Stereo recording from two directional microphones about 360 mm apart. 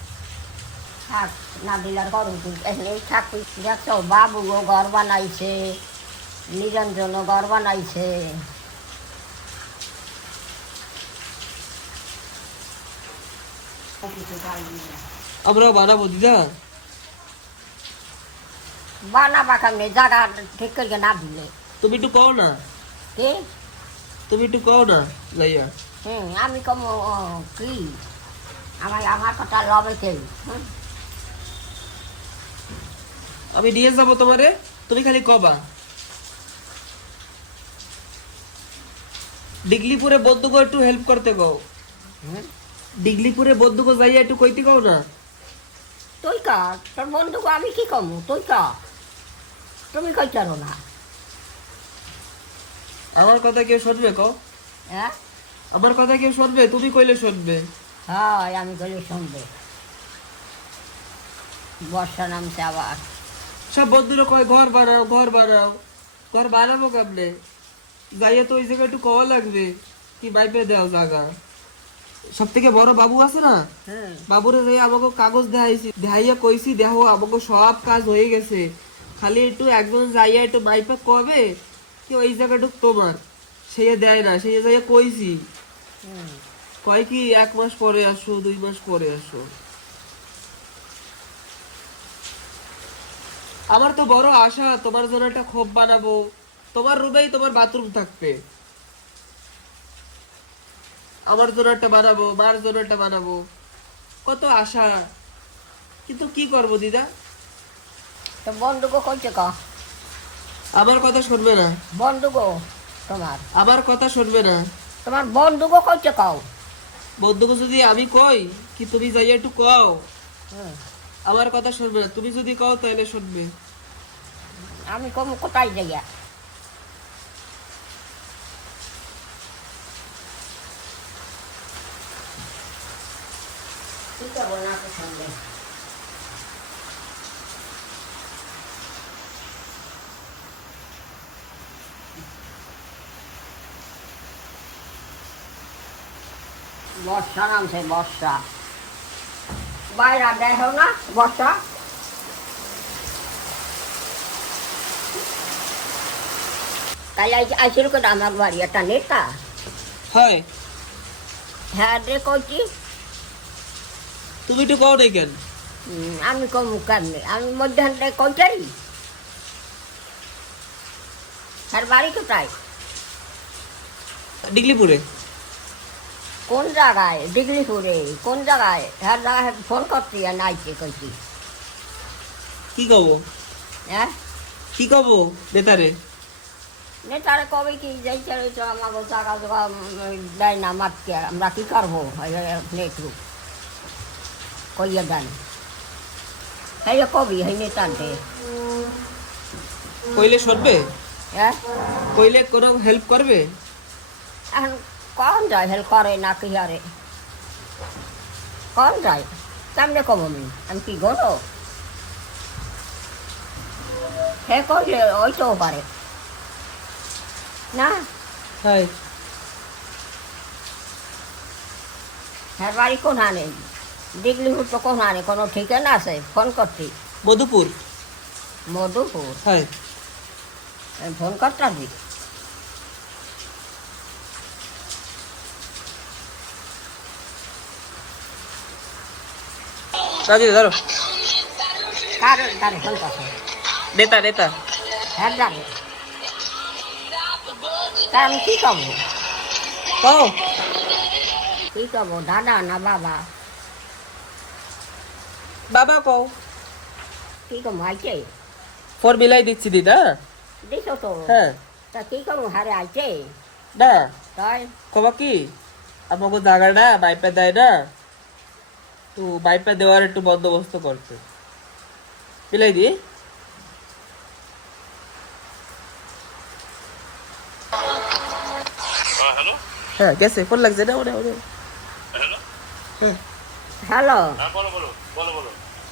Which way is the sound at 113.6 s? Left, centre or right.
Centre.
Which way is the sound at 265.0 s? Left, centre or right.
Centre.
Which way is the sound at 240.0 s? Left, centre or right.
Centre.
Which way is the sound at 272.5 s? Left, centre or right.
Left.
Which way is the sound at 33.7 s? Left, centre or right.
Left.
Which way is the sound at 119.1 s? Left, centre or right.
Centre.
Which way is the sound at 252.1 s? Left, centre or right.
Right.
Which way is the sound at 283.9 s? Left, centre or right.
Centre.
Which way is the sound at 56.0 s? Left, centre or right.
Left.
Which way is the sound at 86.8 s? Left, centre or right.
Left.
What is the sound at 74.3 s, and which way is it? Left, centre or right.
A woman's voice, left.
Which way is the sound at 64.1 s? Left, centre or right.
Left.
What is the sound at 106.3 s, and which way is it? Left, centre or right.
Speech, left.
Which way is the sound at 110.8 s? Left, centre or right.
Centre.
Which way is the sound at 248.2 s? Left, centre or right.
Centre.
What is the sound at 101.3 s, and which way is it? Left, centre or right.
Speech, left.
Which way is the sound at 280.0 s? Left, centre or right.
Centre.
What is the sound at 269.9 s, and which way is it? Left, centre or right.
Speech, left.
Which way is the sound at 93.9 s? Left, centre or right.
Left.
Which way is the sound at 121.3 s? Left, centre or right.
Centre.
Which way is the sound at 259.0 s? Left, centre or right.
Centre.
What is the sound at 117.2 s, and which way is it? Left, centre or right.
Speech, centre.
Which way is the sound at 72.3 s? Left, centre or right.
Left.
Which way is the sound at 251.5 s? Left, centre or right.
Right.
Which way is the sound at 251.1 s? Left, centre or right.
Right.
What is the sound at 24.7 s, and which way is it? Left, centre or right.
Speech, centre.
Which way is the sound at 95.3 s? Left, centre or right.
Left.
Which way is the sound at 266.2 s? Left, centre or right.
Left.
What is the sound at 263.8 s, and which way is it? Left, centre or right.
Speech, left.